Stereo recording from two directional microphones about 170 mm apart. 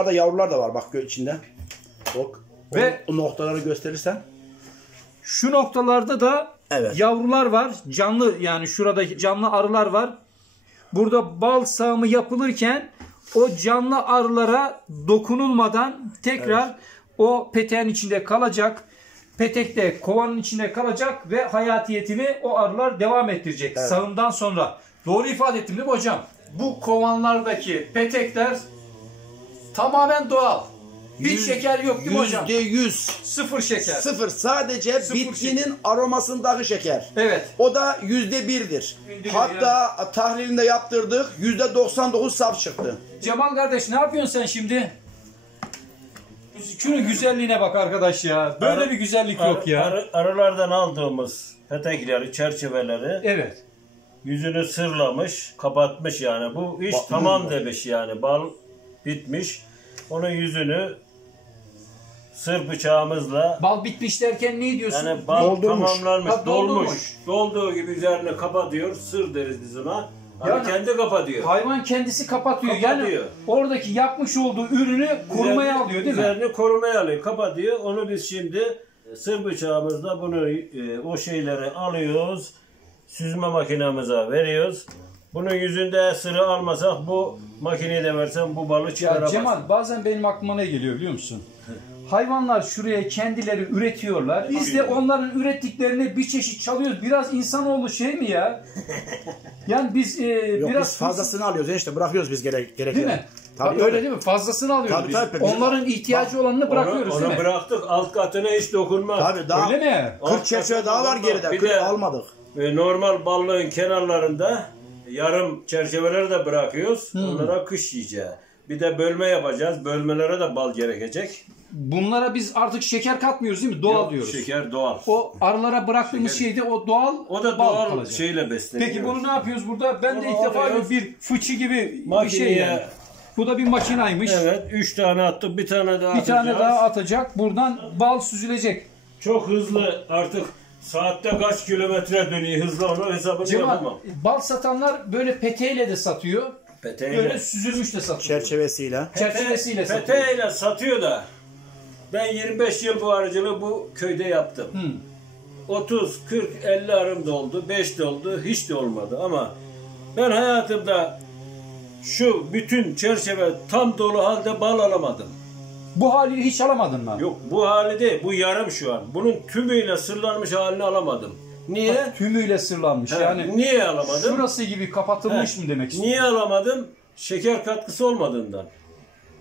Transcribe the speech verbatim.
Burada yavrular da var bak içinde. Bak. Ve o noktaları gösterirsen. Şu noktalarda da evet. Yavrular var. Canlı yani şurada canlı arılar var. Burada bal sağımı yapılırken o canlı arılara dokunulmadan tekrar evet. O peteğin içinde kalacak. Petek de kovanın içinde kalacak ve hayatiyetini o arılar devam ettirecek. Evet. Sağımdan sonra. Doğru ifade ettim değil mi hocam? Bu kovanlardaki petekler tamamen doğal. Hiç şeker yok değil mi hocam? yüzde yüz. Sıfır şeker. Sıfır. Sadece Sıfır bitkinin şeker. Aromasındaki şeker. Evet. O da yüzde birdir. Hatta yani. Tahlilinde yaptırdık. Yüzde doksan dokuz saf çıktı. Cemal kardeş ne yapıyorsun sen şimdi? Şunun güzelliğine bak arkadaş ya. Böyle arı, bir güzellik arı, yok ya. Arı, arılardan aldığımız petekleri, çerçeveleri. Evet. Yüzünü sırlamış, kapatmış yani. Bu iş ba tamam demiş yani. Bal bitmiş. Onun yüzünü sır bıçağımızla... Bal bitmiş derken ne diyorsun? Yani bal doldurmuş. Tamamlanmış, ha, dolmuş. dolmuş. Dolduğu gibi üzerine kapatıyor. Sır deriz biz ona. Yani kendi kapatıyor. Hayvan kendisi kapatıyor. kapatıyor. Yani oradaki yapmış olduğu ürünü korumaya üzerine, alıyor değil mi? Üzerine korumaya alıyor, kapatıyor. Onu biz şimdi sır bıçağımızla bunu e, o şeyleri alıyoruz. Süzme makinamıza veriyoruz. Bunun yüzünde sırrı almasak bu makineyi de versen bu balı çıkaramaz. Cemal bazen benim aklıma ne geliyor biliyor musun? Hayvanlar şuraya kendileri üretiyorlar. Biz de onların ürettiklerini bir çeşit çalıyoruz. Biraz insanoğlu şey mi ya? Yani biz e, Yok, biraz biz fazlasını alıyoruz işte bırakıyoruz biz gerek gerek. Değil mi? Tabii öyle öyle değil mi? Fazlasını alıyoruz tabii, biz. Tabii, Onların ihtiyacı bak, olanını bırakıyoruz onu, onu değil mi? bıraktık. Alt katına hiç dokunmaz. Tabii daha. Öyle mi? kırk çerçeve daha var geride. kırk almadık. E, normal ballığın kenarlarında yarım çerçeveleri de bırakıyoruz. Hmm. Onlara kış yiyeceğiz. Bir de bölme yapacağız. Bölmelere de bal gerekecek. Bunlara biz artık şeker katmıyoruz değil mi? Doğal Yok, diyoruz. Şeker doğal. O arılara bıraktığımız şeker. şeyde o doğal O da doğal kalacak. şeyle besleniyor. Peki bunu ne yapıyoruz burada? Ben bunu de ilk defa bir fıçı gibi Makineye, bir şey yani. Bu da bir makinaymış. Evet. Üç tane attık. Bir tane daha Bir atacağız. tane daha atacak. Buradan bal süzülecek. Çok hızlı artık. Saatte kaç kilometre dönüyor hızlı onu hesabını Cemal, yapamam. Bal satanlar böyle peteğiyle de satıyor. Peteğiyle. Böyle süzülmüş de satıyor. Çerçevesiyle. Çerçevesiyle Pete, satıyor. Peteğiyle satıyor da ben yirmi beş yıl bu arıcılığı bu köyde yaptım. Hmm. otuz, kırk, elli arım da oldu, beş de oldu, hiç de olmadı ama ben hayatımda şu bütün çerçeve tam dolu halde bal alamadım. Bu haliyle hiç alamadın mı? Yok bu hali değil. Bu yarım şu an. Bunun tümüyle sırlanmış halini alamadım. Niye? Bak, tümüyle sırlanmış. He, yani niye alamadım? Şurası gibi kapatılmış He, mı demek istiyorsun? Niye alamadım? Şeker katkısı olmadığından.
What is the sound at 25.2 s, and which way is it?
A man's voice, 20° left (ahead or behind).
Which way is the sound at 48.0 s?
25° left (ahead or behind).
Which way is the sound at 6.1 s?
10° left (ahead or behind).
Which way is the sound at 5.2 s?
25° left (ahead or behind).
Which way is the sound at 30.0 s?
10° left (ahead or behind).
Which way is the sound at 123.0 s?
45° left (ahead or behind).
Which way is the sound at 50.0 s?
10° left (ahead or behind).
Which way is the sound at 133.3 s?
35° left (ahead or behind).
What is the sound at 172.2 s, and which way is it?
A man's voice, 35° left (ahead or behind).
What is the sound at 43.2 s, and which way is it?
A man's voice, 30° left (ahead or behind).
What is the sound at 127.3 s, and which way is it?
A man's voice, centre (ahead or behind).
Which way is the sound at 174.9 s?
10° left (ahead or behind).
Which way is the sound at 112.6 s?
5° right (ahead or behind).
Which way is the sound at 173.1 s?
5° left (ahead or behind).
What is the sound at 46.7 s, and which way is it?
A man's voice, 45° left (ahead or behind).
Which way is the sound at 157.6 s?
5° left (ahead or behind).